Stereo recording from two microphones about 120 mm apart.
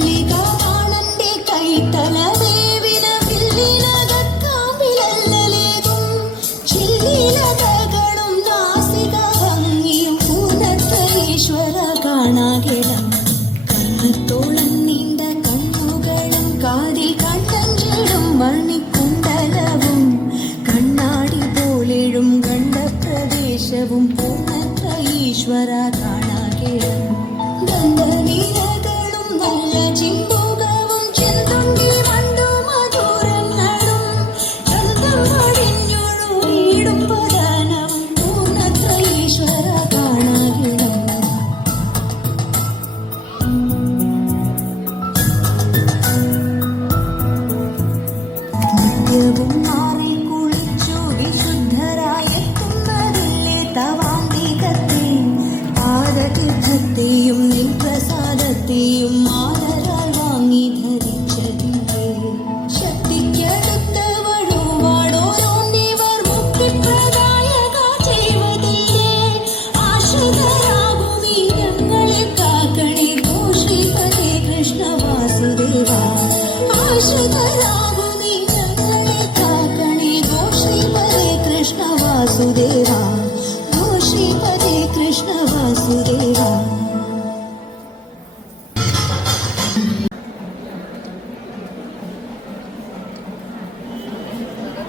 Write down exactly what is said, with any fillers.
ഈശ്വര കാണാകേളം ദന്തനീലകളും നല്ല ചിമ്പുകവും ചെന്തുണ്ടി മണ്ടു മധുരങ്ങളും ചന്തമടിഞ്ഞൊഴുകിടും പദനവും പൂർണ്ണത്ര ഈശ്വര കാണാകേളം നിത്യവും മാറി കുളിച്ചു വിശുദ്ധരായെത്തുന്നതില്ലേ തവാന്തികത്തെ പാദതീർത്ഥത്തെയും നിൻ പ്രസാദത്തെയും മാലരായി വാങ്ങി ധരിച്ചതില്ലേ ശക്തിക്കടുത്ത വഴുവാടോരോന്നിവർ മുക്തിപ്രദായക ചെയ്വതില്ലേ ആശ്രിതരാകുമീ ഞങ്ങളെ കാക്കണേ ഘോഷിപതേ കൃഷ്ണ വാസുദേവ ആശ്രിതരാകുമീ ഞങ്ങളെ കാക്കണേ ഘോഷിപതേ കൃഷ്ണ വാസുദേവ ഘോഷിപതേ കൃഷ്ണ വാസുദേവ.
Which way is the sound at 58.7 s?
30° left (ahead or behind).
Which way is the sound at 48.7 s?
25° left (ahead or behind).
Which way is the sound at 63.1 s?
35° left (ahead or behind).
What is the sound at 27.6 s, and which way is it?
Music, 35° left (ahead or behind).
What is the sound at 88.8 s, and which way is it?
Music, 10° right (ahead or behind).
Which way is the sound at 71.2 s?
50° left (ahead or behind).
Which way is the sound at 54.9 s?
15° left (ahead or behind).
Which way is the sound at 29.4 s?
35° left (ahead or behind).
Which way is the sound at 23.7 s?
30° left (ahead or behind).